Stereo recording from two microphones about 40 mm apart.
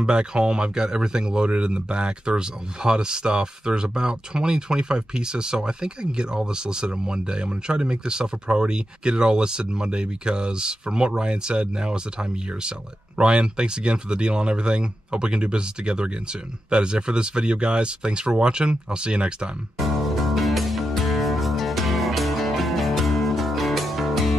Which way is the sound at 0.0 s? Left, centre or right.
Right.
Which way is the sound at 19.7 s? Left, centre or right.
Centre.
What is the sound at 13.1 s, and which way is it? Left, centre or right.
Speech, right.